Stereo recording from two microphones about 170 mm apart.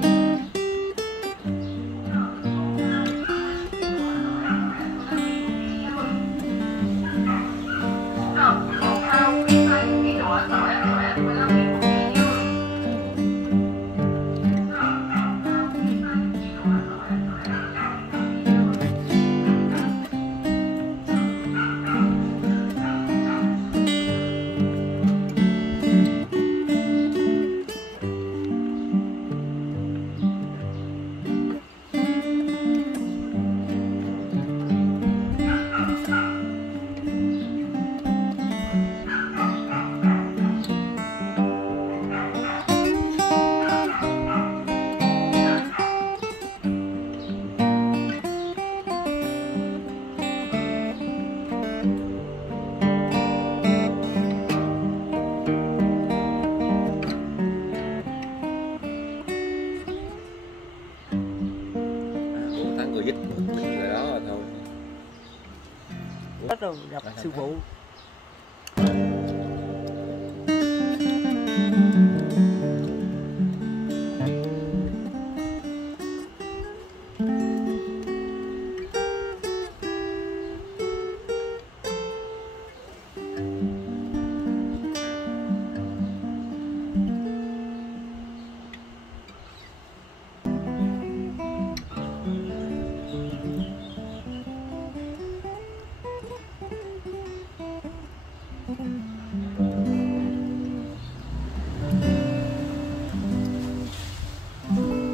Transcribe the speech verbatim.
Người giúp mình người đó là thôi. Hết rồi, gặp sư phụ.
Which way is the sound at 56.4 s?
45° right (ahead or behind).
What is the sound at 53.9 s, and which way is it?
Music, 20° right (ahead or behind).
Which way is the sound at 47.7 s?
50° right (ahead or behind).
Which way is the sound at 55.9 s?
30° right (ahead or behind).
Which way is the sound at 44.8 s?
50° right (ahead or behind).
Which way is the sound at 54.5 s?
45° right (ahead or behind).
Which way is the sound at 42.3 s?
25° right (ahead or behind).